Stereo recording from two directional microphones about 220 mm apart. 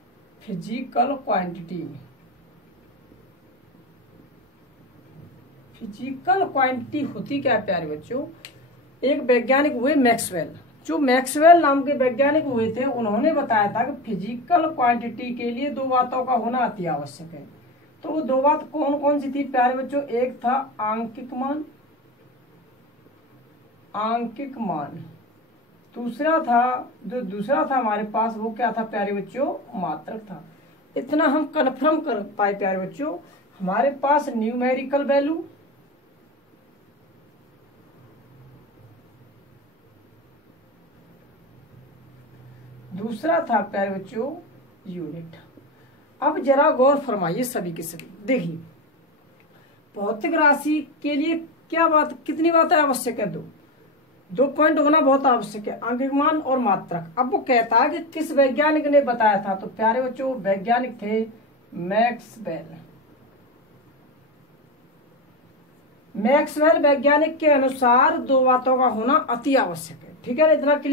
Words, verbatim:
Physical quantity physical quantity होती क्या प्यारे बच्चों, एक वैज्ञानिक हुए मैक्सवेल, जो मैक्सवेल नाम के वैज्ञानिक हुए थे, उन्होंने बताया था कि फिजिकल क्वांटिटी के लिए दो बातों का होना अति आवश्यक है। तो वो दो बात कौन कौन सी थी प्यारे बच्चों, एक था आंकिक मान, आंकिक मान, दूसरा था जो दूसरा था हमारे पास वो क्या था प्यारे बच्चों, मात्रक था। इतना हम कन्फर्म कर पाए प्यारे बच्चों, हमारे पास न्यूमेरिकल वैल्यू, दूसरा था प्यारे बच्चों यूनिट। अब जरा गौर फरमाइए सभी के सभी, देखिए भौतिक राशि के लिए क्या बात, कितनी बातें आवश्यक है, दो दो पॉइंट होना बहुत आवश्यक है, आंकिक मान और मात्रक। अब वो कहता है कि किस वैज्ञानिक ने बताया था, तो प्यारे बच्चों वैज्ञानिक थे मैक्सवेल। मैक्सवेल वैज्ञानिक के अनुसार दो बातों का होना अति आवश्यक है। ठीक है, इतना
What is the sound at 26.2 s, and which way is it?
Speech, 10° left (ahead or behind).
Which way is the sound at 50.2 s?
30° left (ahead or behind).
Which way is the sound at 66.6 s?
15° left (ahead or behind).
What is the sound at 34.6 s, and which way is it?
Speech, 5° left (ahead or behind).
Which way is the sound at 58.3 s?
10° left (ahead or behind).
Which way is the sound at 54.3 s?
25° left (ahead or behind).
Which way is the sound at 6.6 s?
25° left (ahead or behind).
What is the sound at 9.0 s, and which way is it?
A woman's voice, 20° left (ahead or behind).